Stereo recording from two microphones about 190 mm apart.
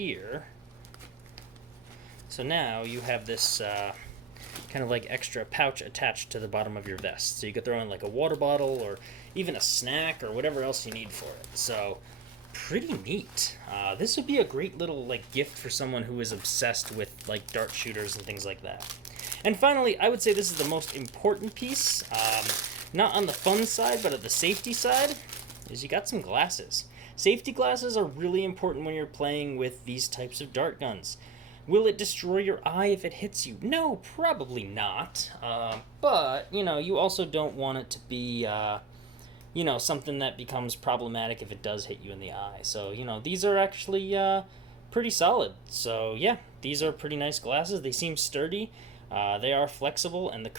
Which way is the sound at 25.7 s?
45° right (ahead or behind).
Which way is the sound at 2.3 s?
45° right (ahead or behind).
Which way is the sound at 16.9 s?
50° right (ahead or behind).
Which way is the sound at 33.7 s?
40° right (ahead or behind).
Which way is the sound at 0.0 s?
45° right (ahead or behind).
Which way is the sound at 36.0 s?
20° right (ahead or behind).